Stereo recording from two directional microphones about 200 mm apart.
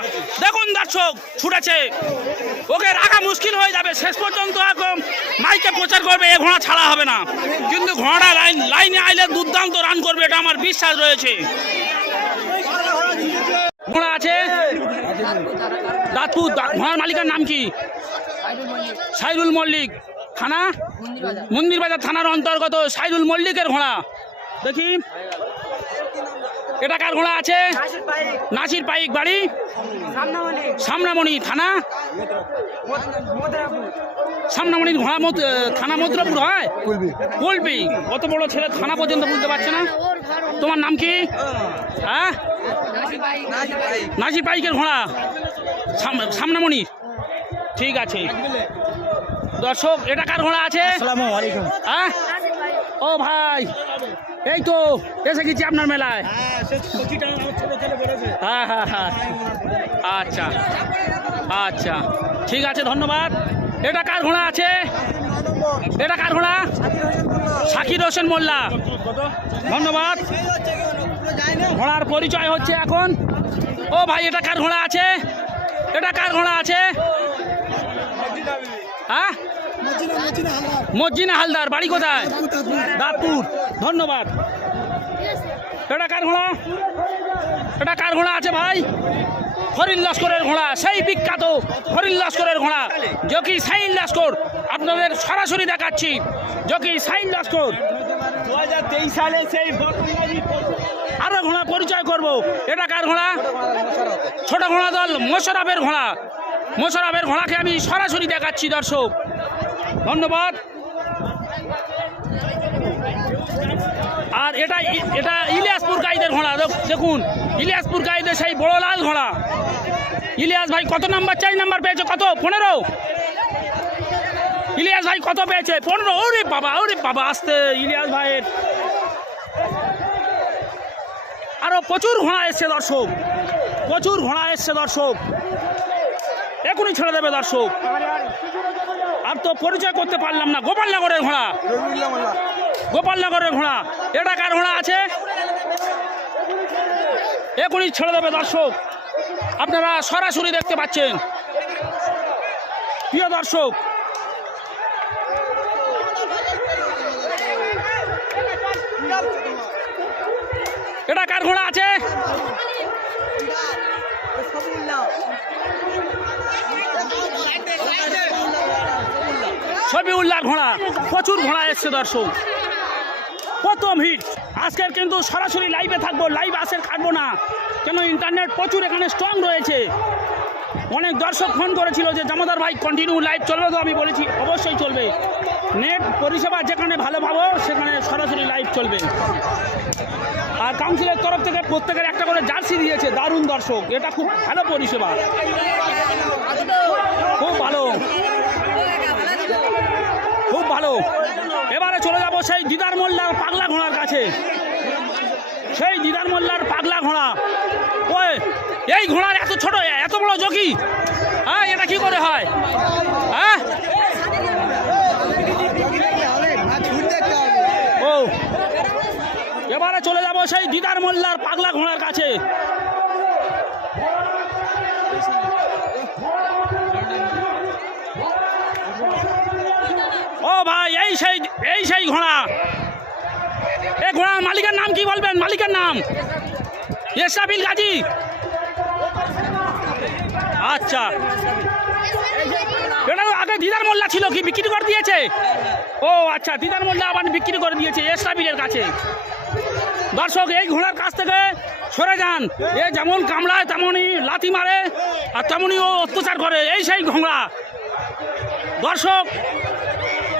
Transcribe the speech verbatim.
দেখুন দর্শক ছুটেছে, ওকে রাখা মুশকিল হয়ে যাবে। শেষ পর্যন্ত এখন মাইকে প্রচার করবে এ ঘোড়া ছাড়া হবে না, কিন্তু ঘোড়াটা লাইন লাইনে আইলে দুর্দান্ত রান করবে, এটা আমার বিশ্বাস রয়েছে। ঘোড়া আছে দাঁতপুর, ঘোড়ার মালিকের নাম কি? সাইরুল মল্লিক, থানা মন্দিরবাজার থানার অন্তর্গত সাইরুল মল্লিকের ঘোড়া। দেখি এটা কার ঘোড়া আছে? নাসির পাইক, বাড়ি সামনামণি, থানা সামনামণির ঘোড়া থানা মদ্রাপুর হয় বলবি। কত বড় ছেলে থানা পর্যন্ত বুঝতে পারছে না। তোমার নাম কি? হ্যাঁ নাসির পাইকের ঘোড়া সামনামণি, ঠিক আছে। দর্শক এটা কার ঘোড়া আছে? হ্যাঁ ও ভাই এই তো এসে গেছি আপনার মেলায়। হ্যাঁ হ্যাঁ হ্যাঁ আচ্ছা আচ্ছা ঠিক আছে, ধন্যবাদ। এটা কার ঘোড়া আছে? এটা কার ঘোড়া? শাকির হোসেন মোল্লা, ধন্যবাদ। ঘোড়ার পরিচয় হচ্ছে এখন। ও ভাই এটা কার ঘোড়া আছে? এটা কার ঘোড়া আছে? হ্যাঁ মজ্জিনা হালদার, বাড়ি কোথায়? দাঁতপুর, ধন্যবাদ। এটা কার ঘোড়া? এটা কার ঘোড়া আছে ভাই? হরিণ লস্করের ঘোড়া, সেই বিখ্যাত হরিণ লস্করের ঘোড়া জকি সাইল লস্কর। আপনাদের সরাসরি দেখাচ্ছি জকি সাইল লস্কর। দু হাজার তেইশ সালে সেই আরো ঘোড়া পরিচয় করব। এটা কার ঘোড়া? ছোট ঘোড়া দল মোশাররফের ঘোড়া। মোশাররফের ঘোড়াকে আমি সরাসরি দেখাচ্ছি দর্শক, ধন্যবাদ। আর এটা এটা ইলিয়াসপুর গাইদের ঘোড়া, দেখুন ইলিয়াসপুর গাইদের সেই বড় লাল ঘোড়া। ইলিয়াস ভাই কত নাম্বার? চার নাম্বার পেয়েছে। কত? পনেরো। ইলিয়াস ভাই কত পেয়েছে? পনেরো। ওরে বাবা, ওরে বাবা, আসতে ইলিয়াস ভাইয়ের আরো প্রচুর ঘোড়া এসছে দর্শক, প্রচুর ঘোড়া এসছে দর্শক, এখনই ছেড়ে দেবে দর্শক। আর তো পরিচয় করতে পারলাম না। গোপালনগরের ঘোড়া, গোপালনগরের ঘোড়া। এটা কার ঘোড়া আছে? এখনই ছেড়ে দেবে দর্শক, আপনারা সরাসরি দেখতে পাচ্ছেন প্রিয় দর্শক। এটা কার ঘোড়া আছে? শফিউল্লাহ ঘোড়া। প্রচুর ঘোড়া এসছে দর্শক, প্রথম হিট। আজকের কিন্তু সরাসরি লাইভে থাকবো, লাইভ আসের কাটবো না, কেন ইন্টারনেট প্রচুর এখানে স্ট্রং রয়েছে। অনেক দর্শক ফোন করেছিল যে জামাদার ভাই কন্টিনিউ লাইভ চলবে, তো আমি বলেছি অবশ্যই চলবে। নেট পরিষেবা যেখানে ভালো পাবো সেখানে সরাসরি লাইভ চলবে। আর কাউন্সিলের তরফ থেকে প্রত্যেকের একটা করে জার্সি দিয়েছে, দারুণ দর্শক, এটা খুব ভালো পরিষেবা, খুব ভালো, খুব ভালো। এবারে চলে যাবো সেই দিদার মোল্লার পাগলা ঘোড়ার কাছে। সেই দিদার মোল্লার পাগলা ঘোড়া। ওই এই ঘোড়ার এত ছোট, এত বড় জকি, হ্যাঁ এটা কি করে হয়? হ্যাঁ ও এবারে চলে যাবো সেই দিদার মোল্লার পাগলা ঘোড়ার কাছে। ও ভাই এই সেই এই সেই ঘোড়া। এই ঘোড়ার মালিকের নাম কি বলবেন? মালিকের নাম ইসরাফিল গাজী। আচ্ছা, এটা আগে দিদার মোল্লা ছিল, কি বিক্রি করে দিয়েছে? ও আচ্ছা, দিদার মোল্লা আবার বিক্রি করে দিয়েছে ইসরাফিলের কাছে। দর্শক এই ঘোড়ার কাছ থেকে সরে যান, এ যেমন কামড়ায় তেমনই লাথি মারে আর তেমনই ও অত্যাচার করে, এই সেই ঘোড়া দর্শক।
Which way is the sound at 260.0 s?
35° right (ahead or behind).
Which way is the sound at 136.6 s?
10° left (ahead or behind).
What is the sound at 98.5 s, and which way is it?
A man's voice, 40° left (ahead or behind).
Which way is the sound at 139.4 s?
15° left (ahead or behind).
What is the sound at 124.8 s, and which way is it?
Speech, 5° right (ahead or behind).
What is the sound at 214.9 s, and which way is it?
Chatter, 25° right (ahead or behind).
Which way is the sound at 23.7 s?
Centre (ahead or behind).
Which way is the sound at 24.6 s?
15° left (ahead or behind).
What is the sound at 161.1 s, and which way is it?
A man's voice, centre (ahead or behind).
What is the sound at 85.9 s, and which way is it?
A man's voice, 10° left (ahead or behind).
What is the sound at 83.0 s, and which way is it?
A man's voice, 10° left (ahead or behind).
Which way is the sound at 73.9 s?
Centre (ahead or behind).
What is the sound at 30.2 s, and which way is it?
A man's voice, 10° left (ahead or behind).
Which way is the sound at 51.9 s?
Centre (ahead or behind).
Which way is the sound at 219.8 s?
15° left (ahead or behind).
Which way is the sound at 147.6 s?
Centre (ahead or behind).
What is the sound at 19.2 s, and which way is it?
A man's voice, 5° left (ahead or behind).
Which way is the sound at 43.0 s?
50° right (ahead or behind).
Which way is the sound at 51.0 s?
15° left (ahead or behind).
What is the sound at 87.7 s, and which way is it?
A man's voice, 5° right (ahead or behind).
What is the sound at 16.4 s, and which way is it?
A man's voice, centre (ahead or behind).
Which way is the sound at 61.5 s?
Centre (ahead or behind).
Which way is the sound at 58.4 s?
10° right (ahead or behind).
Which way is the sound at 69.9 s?
5° left (ahead or behind).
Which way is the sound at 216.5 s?
60° right (ahead or behind).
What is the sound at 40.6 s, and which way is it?
A man's voice, 5° right (ahead or behind).